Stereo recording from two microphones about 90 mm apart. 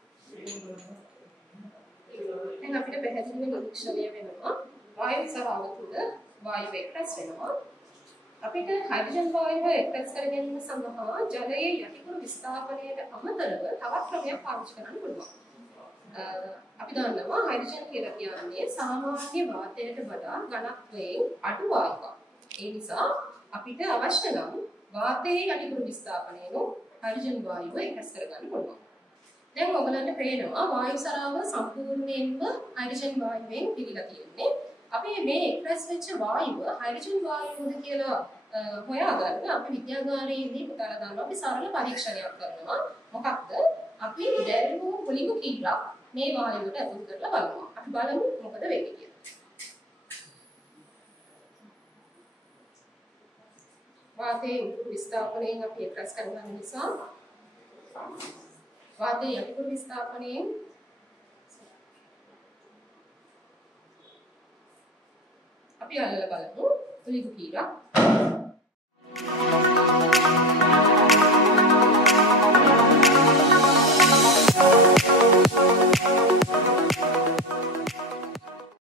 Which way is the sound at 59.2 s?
5° right (ahead or behind).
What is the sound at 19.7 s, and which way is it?
A woman's voice, 10° right (ahead or behind).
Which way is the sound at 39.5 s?
5° right (ahead or behind).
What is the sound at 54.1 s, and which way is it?
A woman's voice, 5° right (ahead or behind).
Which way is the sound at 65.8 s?
5° right (ahead or behind).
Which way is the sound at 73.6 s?
Centre (ahead or behind).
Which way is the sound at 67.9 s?
5° left (ahead or behind).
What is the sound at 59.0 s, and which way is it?
A woman's voice, 5° right (ahead or behind).